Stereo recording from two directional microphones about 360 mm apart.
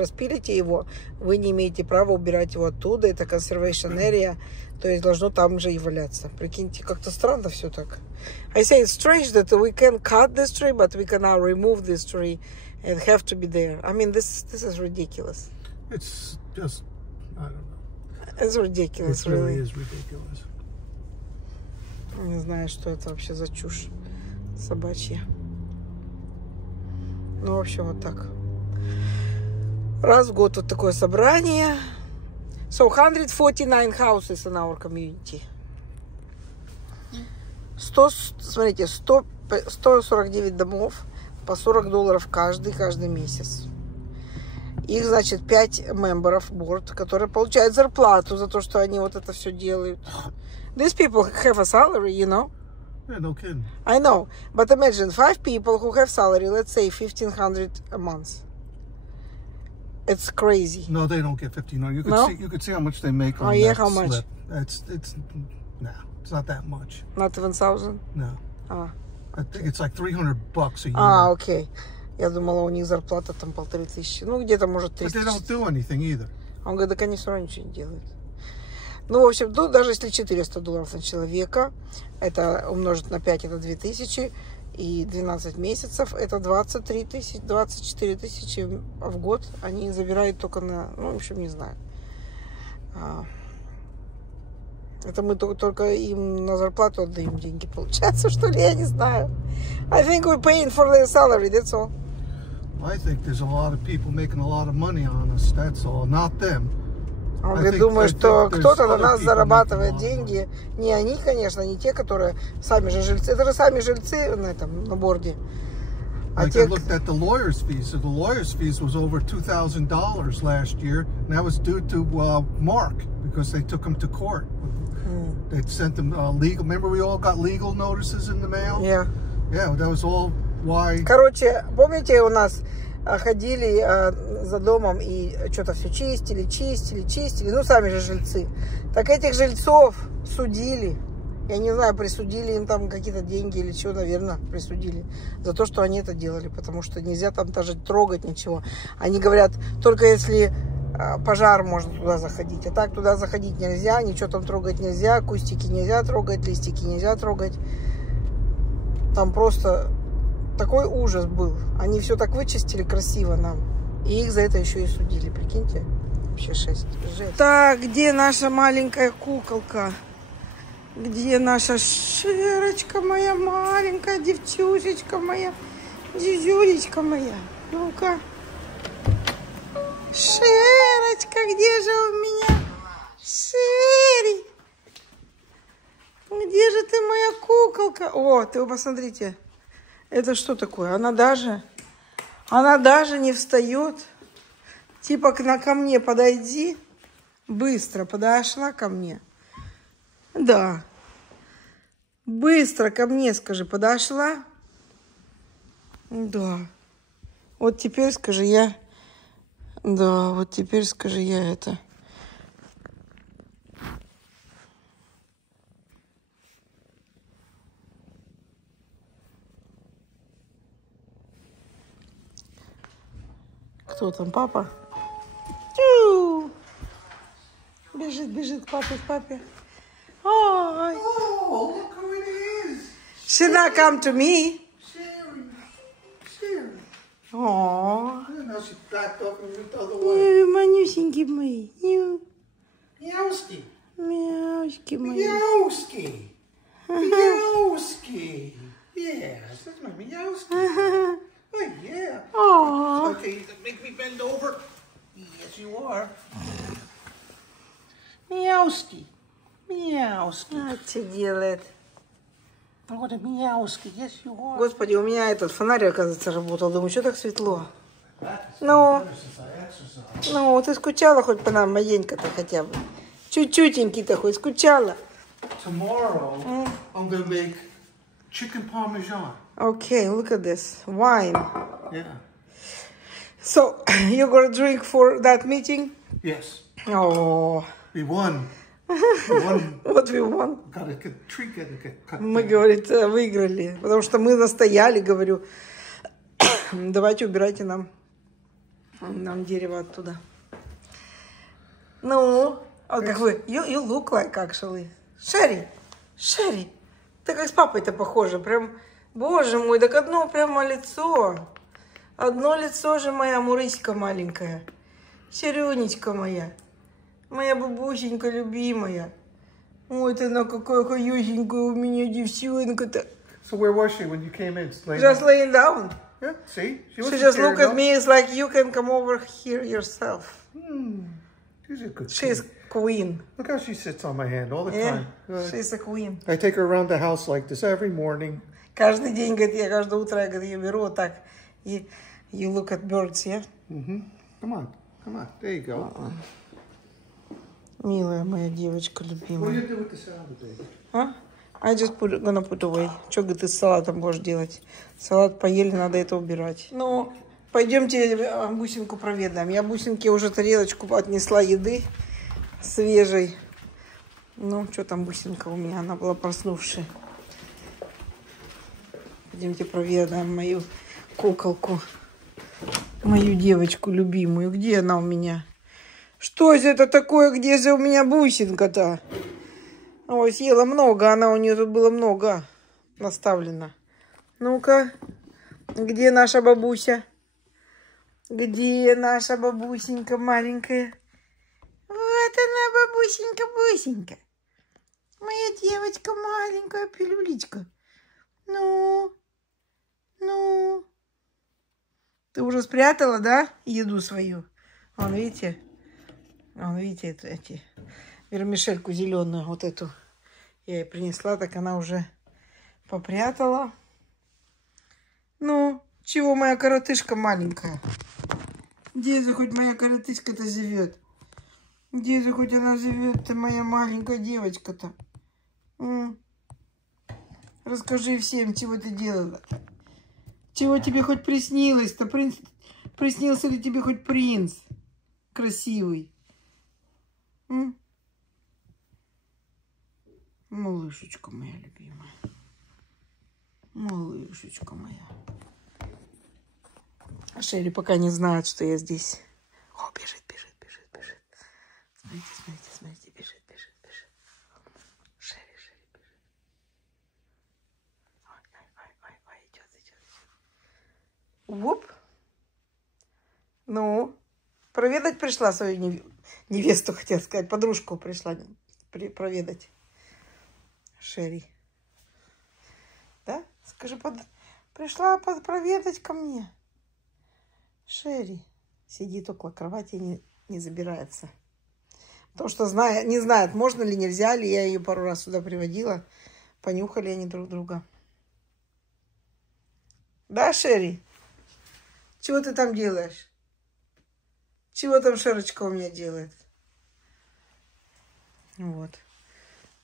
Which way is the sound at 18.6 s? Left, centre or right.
Right.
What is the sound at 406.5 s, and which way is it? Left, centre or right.
Speech, centre.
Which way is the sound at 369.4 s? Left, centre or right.
Centre.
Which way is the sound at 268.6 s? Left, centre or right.
Centre.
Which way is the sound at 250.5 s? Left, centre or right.
Centre.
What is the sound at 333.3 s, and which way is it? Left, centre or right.
A woman's voice, centre.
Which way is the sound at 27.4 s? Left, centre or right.
Centre.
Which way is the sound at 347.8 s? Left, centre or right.
Centre.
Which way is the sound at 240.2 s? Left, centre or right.
Centre.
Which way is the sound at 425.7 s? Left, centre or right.
Centre.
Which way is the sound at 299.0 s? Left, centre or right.
Centre.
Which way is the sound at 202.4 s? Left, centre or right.
Centre.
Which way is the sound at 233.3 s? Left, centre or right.
Centre.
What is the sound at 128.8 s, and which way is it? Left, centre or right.
A man's voice, centre.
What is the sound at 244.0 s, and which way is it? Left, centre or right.
Speech, centre.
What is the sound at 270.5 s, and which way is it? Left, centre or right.
Speech, centre.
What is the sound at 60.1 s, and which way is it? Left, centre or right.
Speech, centre.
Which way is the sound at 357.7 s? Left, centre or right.
Centre.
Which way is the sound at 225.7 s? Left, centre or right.
Centre.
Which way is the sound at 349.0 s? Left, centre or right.
Right.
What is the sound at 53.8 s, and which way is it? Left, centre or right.
Speech, centre.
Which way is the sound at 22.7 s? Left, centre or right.
Centre.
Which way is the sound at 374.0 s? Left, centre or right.
Centre.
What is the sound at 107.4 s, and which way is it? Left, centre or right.
A man's voice, centre.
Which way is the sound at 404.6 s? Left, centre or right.
Centre.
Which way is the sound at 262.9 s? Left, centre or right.
Centre.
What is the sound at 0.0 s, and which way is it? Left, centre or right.
Speech, centre.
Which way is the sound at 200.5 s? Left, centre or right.
Centre.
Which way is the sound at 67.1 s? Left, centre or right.
Centre.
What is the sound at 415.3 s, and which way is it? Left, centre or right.
Speech, centre.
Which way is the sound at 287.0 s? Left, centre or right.
Right.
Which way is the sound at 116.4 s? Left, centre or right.
Centre.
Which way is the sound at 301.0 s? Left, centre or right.
Centre.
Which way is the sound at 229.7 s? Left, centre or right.
Centre.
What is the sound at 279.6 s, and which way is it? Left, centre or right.
Speech, centre.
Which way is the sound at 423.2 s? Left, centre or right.
Centre.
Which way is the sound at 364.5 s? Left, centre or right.
Centre.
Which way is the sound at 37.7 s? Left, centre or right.
Centre.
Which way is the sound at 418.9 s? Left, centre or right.
Right.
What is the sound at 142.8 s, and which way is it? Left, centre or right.
Speech, centre.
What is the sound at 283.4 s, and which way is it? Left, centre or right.
A woman's voice, centre.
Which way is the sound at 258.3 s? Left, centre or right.
Centre.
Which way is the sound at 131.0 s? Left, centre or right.
Centre.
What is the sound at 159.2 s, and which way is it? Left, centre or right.
Speech, centre.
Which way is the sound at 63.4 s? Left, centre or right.
Centre.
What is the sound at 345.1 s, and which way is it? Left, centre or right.
Speech, centre.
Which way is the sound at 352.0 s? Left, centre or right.
Centre.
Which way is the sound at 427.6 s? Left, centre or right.
Centre.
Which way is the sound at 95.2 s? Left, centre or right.
Centre.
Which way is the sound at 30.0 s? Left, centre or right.
Right.